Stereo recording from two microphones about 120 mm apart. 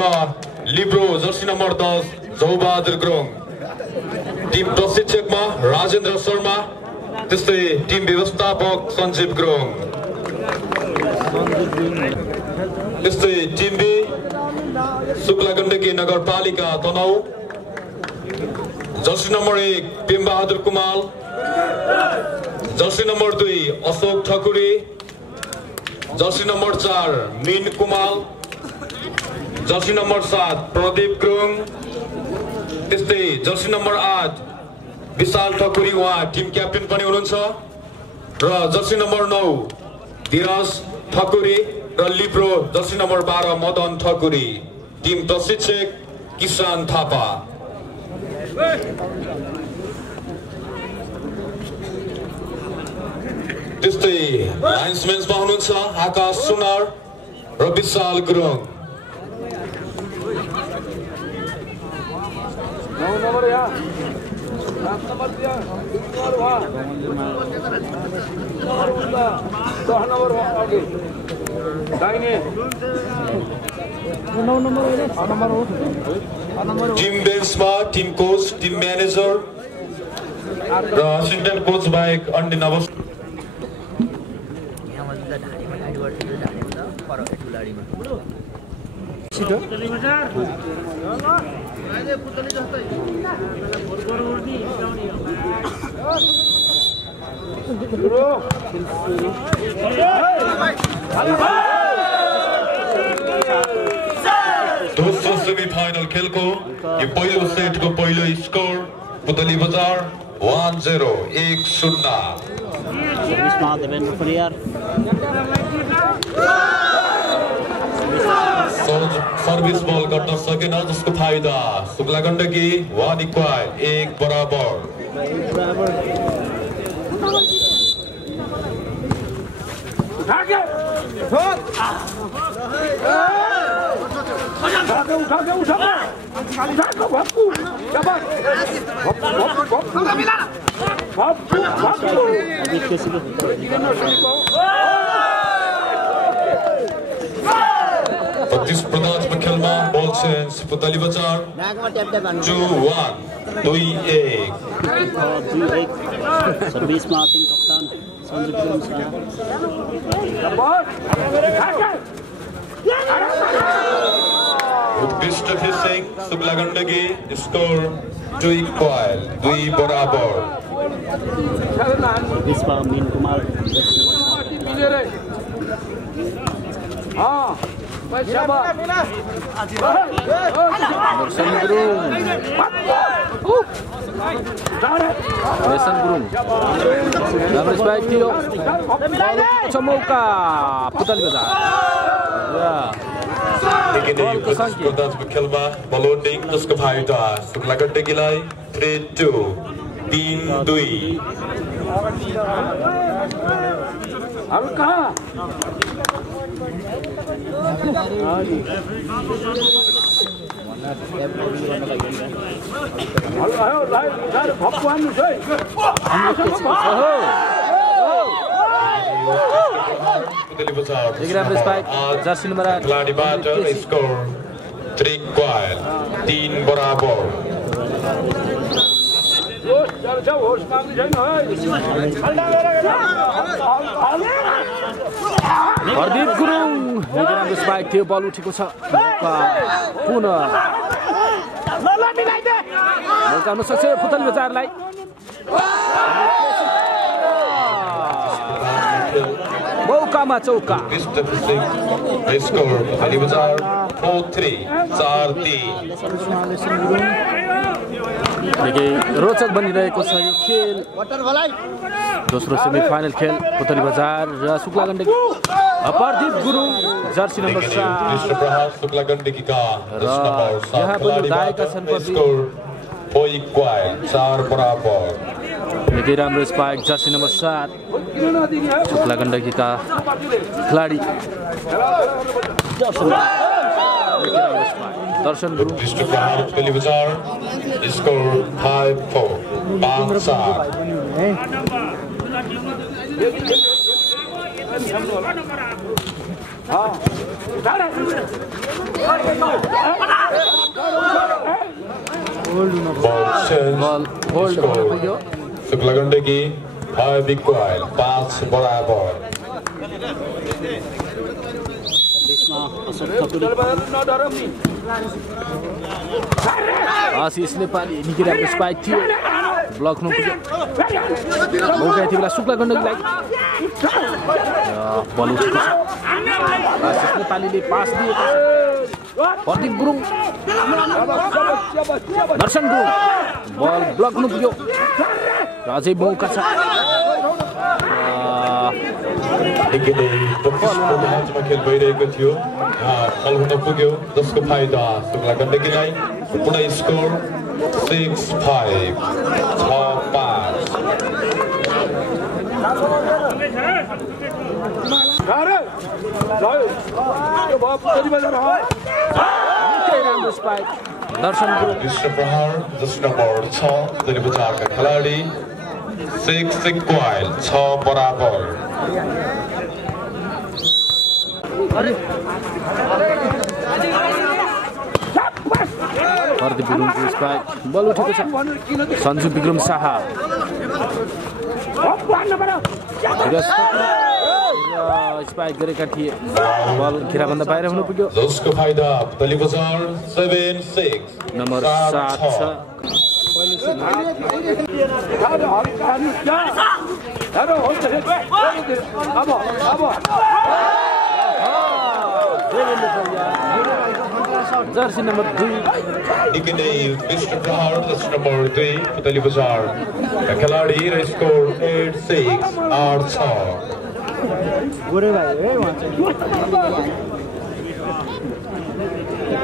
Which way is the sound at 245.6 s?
40° right (ahead or behind).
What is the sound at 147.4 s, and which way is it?
Battle cry, 15° left (ahead or behind).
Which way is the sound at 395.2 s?
40° left (ahead or behind).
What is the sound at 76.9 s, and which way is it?
Speech, 15° left (ahead or behind).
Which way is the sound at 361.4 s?
15° left (ahead or behind).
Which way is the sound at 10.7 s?
Centre (ahead or behind).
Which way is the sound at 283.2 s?
45° right (ahead or behind).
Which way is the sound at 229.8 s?
35° left (ahead or behind).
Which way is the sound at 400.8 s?
45° right (ahead or behind).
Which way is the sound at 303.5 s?
25° left (ahead or behind).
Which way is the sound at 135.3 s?
35° left (ahead or behind).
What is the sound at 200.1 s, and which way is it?
Music, 20° left (ahead or behind).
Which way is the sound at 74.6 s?
55° left (ahead or behind).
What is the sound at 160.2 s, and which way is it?
Speech, 45° left (ahead or behind).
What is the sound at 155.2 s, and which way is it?
A man's voice, 45° right (ahead or behind).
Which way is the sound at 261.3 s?
45° right (ahead or behind).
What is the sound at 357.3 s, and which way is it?
Speech, 35° left (ahead or behind).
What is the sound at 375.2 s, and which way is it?
Bow-wow, 35° left (ahead or behind).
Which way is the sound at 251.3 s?
40° right (ahead or behind).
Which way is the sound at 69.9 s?
40° left (ahead or behind).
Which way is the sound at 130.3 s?
40° left (ahead or behind).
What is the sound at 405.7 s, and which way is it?
Speech, 50° left (ahead or behind).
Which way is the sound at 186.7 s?
5° right (ahead or behind).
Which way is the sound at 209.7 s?
15° right (ahead or behind).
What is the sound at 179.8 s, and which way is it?
Speech, 40° left (ahead or behind).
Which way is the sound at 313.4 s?
40° left (ahead or behind).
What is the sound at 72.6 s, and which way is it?
Speech, 50° left (ahead or behind).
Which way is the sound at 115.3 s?
50° left (ahead or behind).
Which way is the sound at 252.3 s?
20° left (ahead or behind).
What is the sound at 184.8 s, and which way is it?
Speech, 40° left (ahead or behind).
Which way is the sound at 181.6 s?
5° right (ahead or behind).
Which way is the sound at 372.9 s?
40° right (ahead or behind).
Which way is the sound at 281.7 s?
35° left (ahead or behind).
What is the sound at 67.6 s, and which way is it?
Speech, 45° left (ahead or behind).